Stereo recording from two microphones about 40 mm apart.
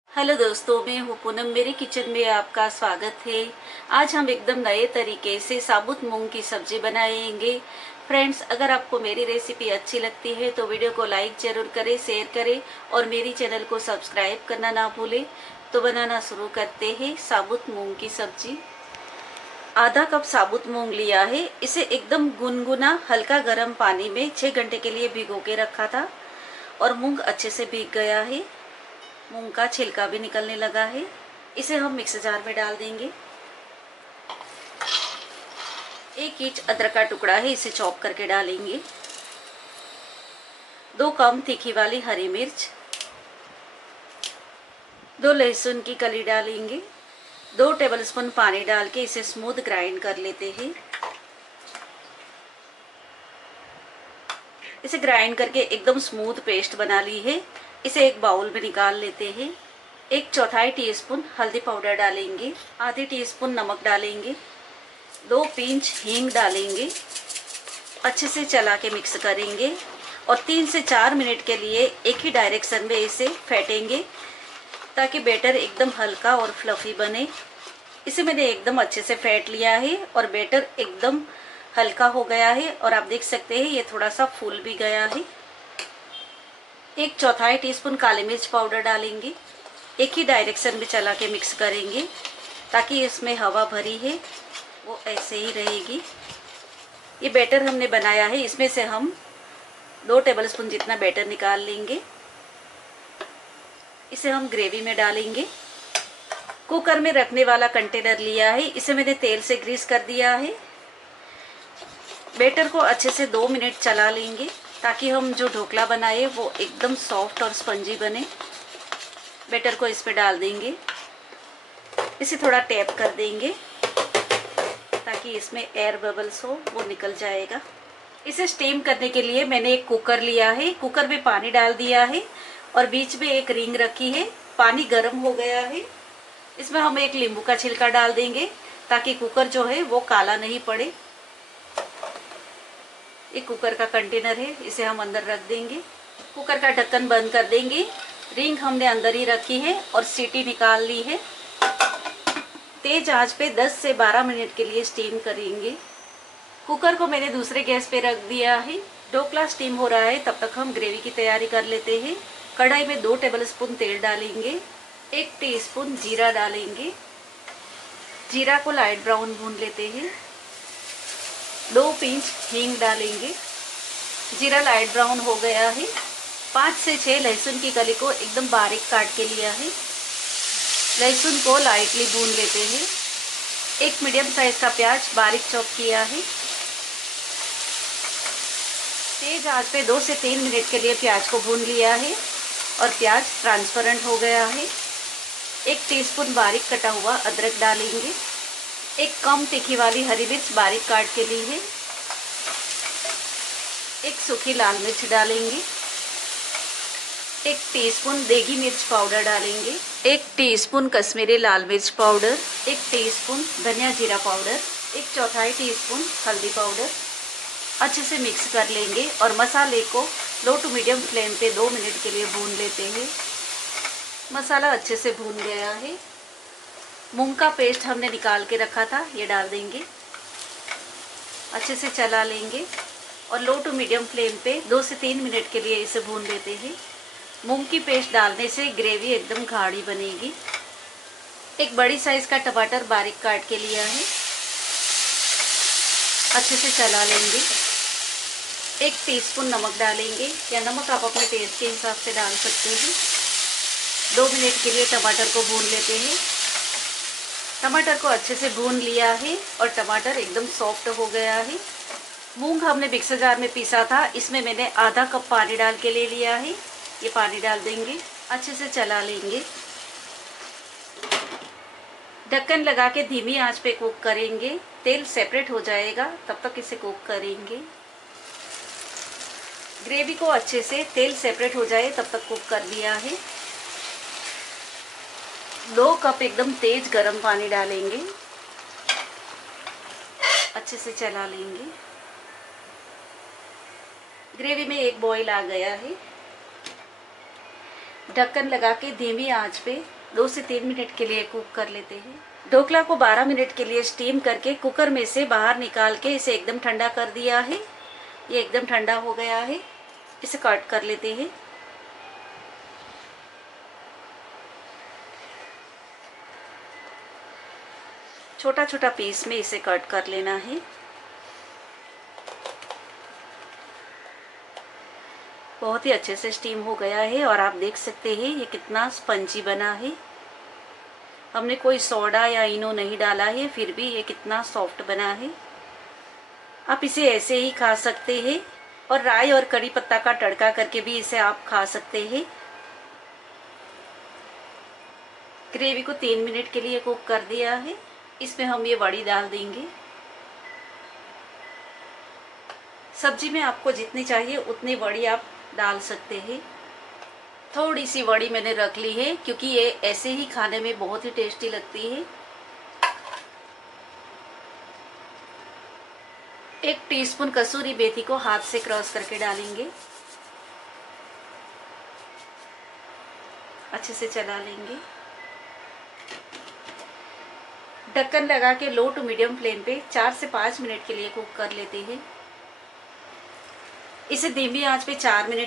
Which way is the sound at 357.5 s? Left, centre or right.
Right.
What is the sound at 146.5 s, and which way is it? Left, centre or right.
A woman's voice, centre.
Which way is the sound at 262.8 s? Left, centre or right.
Right.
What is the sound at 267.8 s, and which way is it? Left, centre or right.
Speech, centre.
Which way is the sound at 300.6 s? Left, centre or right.
Right.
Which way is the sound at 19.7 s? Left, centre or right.
Right.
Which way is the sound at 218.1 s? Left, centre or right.
Centre.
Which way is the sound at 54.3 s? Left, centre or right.
Centre.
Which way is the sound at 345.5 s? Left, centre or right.
Centre.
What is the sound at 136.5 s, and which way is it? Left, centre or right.
A woman's voice, right.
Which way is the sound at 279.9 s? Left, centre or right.
Centre.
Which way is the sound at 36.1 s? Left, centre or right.
Right.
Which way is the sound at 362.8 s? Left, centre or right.
Centre.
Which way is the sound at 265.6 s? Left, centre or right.
Right.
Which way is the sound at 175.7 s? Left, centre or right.
Centre.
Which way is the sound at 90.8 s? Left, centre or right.
Centre.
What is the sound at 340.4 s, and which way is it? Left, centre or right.
A woman's voice, right.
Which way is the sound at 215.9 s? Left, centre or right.
Centre.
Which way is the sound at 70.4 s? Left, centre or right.
Right.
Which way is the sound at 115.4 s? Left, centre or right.
Centre.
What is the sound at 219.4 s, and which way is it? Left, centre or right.
A woman's voice, centre.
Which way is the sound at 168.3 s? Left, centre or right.
Centre.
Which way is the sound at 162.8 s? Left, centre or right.
Centre.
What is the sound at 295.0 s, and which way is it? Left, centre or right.
A woman's voice, right.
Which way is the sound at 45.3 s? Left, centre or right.
Right.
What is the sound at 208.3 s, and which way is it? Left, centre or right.
Speech, centre.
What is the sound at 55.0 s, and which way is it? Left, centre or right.
A woman's voice, right.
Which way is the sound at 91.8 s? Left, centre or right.
Centre.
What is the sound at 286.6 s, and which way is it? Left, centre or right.
Speech, left.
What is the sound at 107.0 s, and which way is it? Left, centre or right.
A woman's voice, right.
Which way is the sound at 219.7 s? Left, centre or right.
Centre.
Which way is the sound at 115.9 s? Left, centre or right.
Right.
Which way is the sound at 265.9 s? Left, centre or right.
Centre.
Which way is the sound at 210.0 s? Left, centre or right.
Centre.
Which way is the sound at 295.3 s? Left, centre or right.
Centre.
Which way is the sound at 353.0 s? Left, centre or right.
Right.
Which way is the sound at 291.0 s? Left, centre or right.
Right.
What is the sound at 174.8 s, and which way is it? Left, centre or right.
Speech, centre.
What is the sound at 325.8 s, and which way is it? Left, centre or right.
A woman's voice, right.